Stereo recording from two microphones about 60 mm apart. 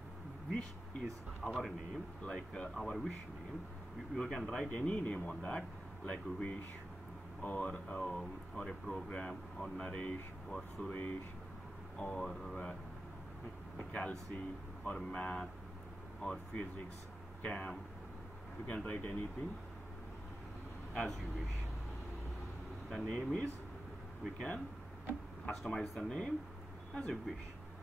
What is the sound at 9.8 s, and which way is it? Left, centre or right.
Speech, left.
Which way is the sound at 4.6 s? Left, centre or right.
Left.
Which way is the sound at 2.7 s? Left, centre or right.
Centre.